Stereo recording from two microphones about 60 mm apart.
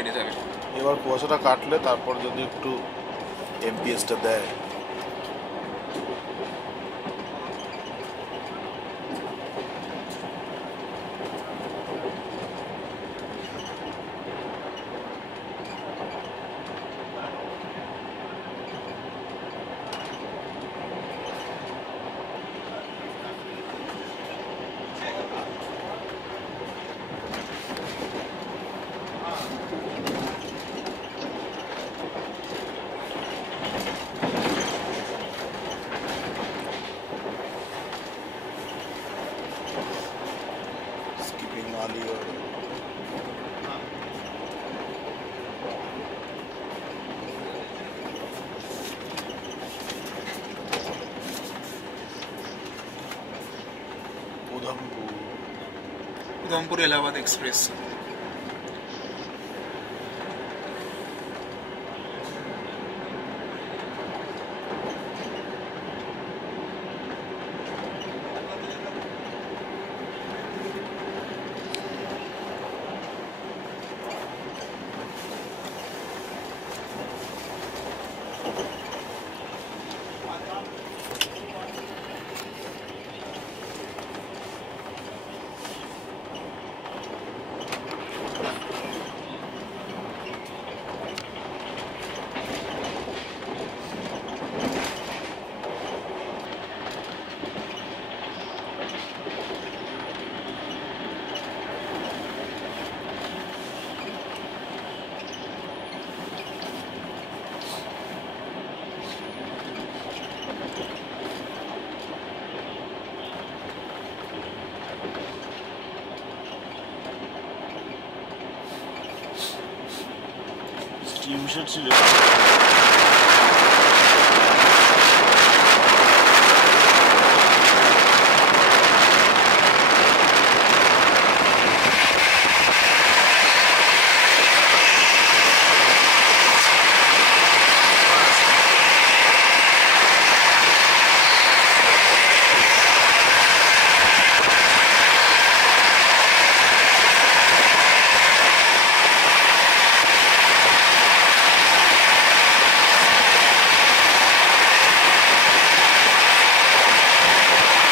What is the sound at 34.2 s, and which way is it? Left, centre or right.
Train, right.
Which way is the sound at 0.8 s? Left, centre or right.
Right.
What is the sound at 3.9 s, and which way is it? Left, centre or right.
Speech, right.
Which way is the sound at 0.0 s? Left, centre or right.
Right.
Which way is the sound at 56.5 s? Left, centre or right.
Right.